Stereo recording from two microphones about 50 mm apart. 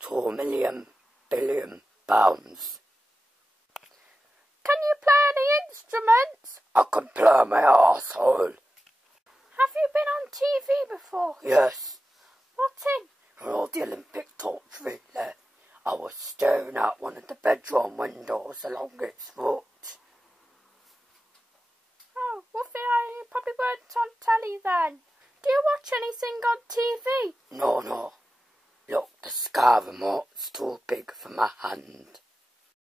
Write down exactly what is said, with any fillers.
two million billion pounds. Can you play any instruments? I can play my arsehole. Have you been on T V before? Yes. What in? Well, the Olympic torch relay. I was staring out one of the bedroom windows along its route. Oh, Wolfie, I probably weren't on telly then. Do you watch anything on T V? No, no. Look, the sky remote's too big for my hand.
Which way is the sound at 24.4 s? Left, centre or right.
Right.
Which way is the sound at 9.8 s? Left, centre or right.
Centre.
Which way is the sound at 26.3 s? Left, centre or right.
Centre.